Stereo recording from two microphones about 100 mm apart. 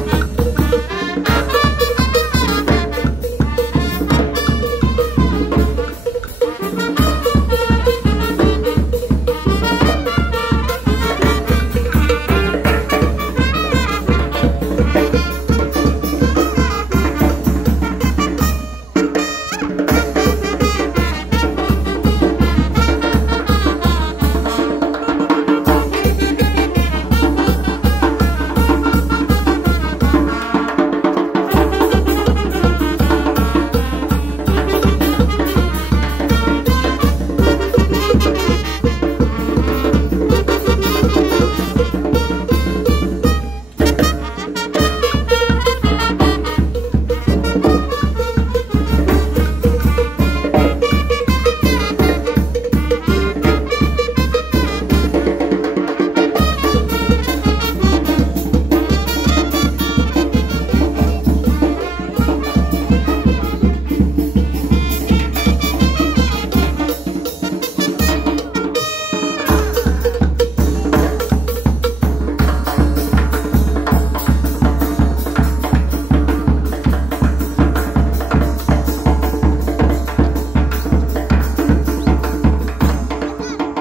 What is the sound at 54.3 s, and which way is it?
Music, 40° right (ahead or behind).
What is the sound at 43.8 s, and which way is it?
Music, centre (ahead or behind).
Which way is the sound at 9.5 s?
20° left (ahead or behind).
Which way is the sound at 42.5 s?
45° left (ahead or behind).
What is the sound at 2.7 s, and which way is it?
Music, 30° left (ahead or behind).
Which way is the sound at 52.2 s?
20° right (ahead or behind).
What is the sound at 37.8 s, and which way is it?
Music, 35° left (ahead or behind).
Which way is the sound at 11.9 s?
5° right (ahead or behind).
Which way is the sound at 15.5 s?
85° right.